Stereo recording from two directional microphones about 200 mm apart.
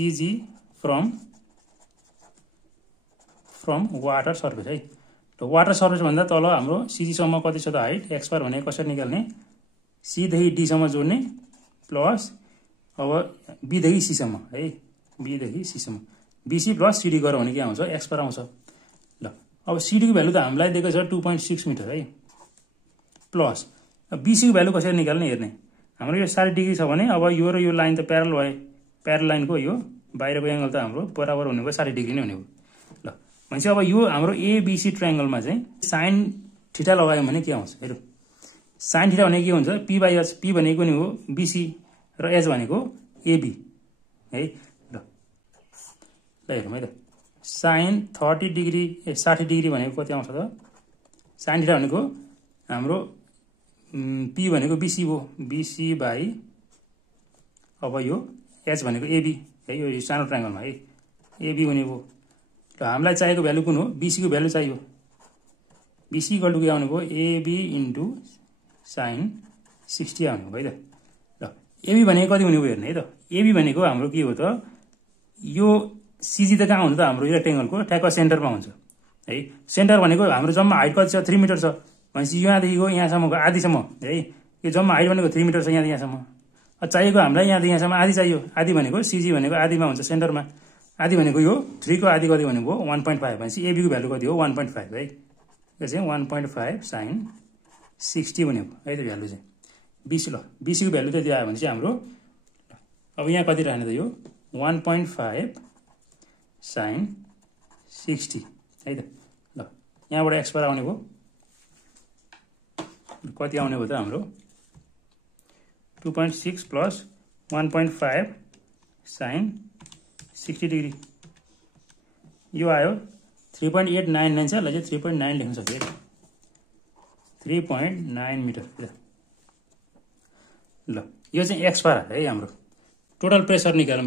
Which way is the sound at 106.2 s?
20° left (ahead or behind).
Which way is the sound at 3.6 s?
25° left (ahead or behind).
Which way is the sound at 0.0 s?
25° left (ahead or behind).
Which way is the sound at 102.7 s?
35° left (ahead or behind).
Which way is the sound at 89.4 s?
10° left (ahead or behind).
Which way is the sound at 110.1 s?
25° left (ahead or behind).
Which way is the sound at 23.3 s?
25° left (ahead or behind).